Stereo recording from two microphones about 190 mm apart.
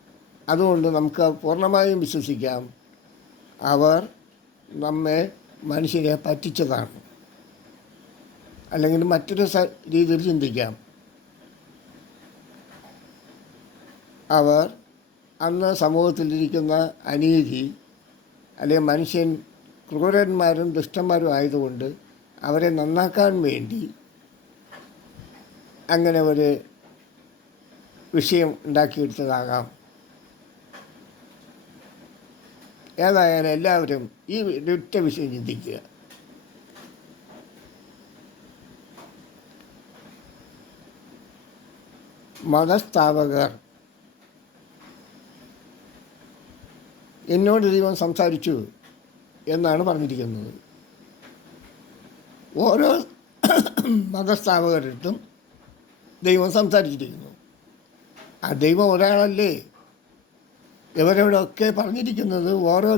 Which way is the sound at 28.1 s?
40° left (ahead or behind).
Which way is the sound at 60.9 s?
40° left (ahead or behind).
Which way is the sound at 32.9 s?
40° left (ahead or behind).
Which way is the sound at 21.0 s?
40° left (ahead or behind).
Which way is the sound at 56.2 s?
40° left (ahead or behind).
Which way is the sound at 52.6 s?
40° left (ahead or behind).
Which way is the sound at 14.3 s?
40° left (ahead or behind).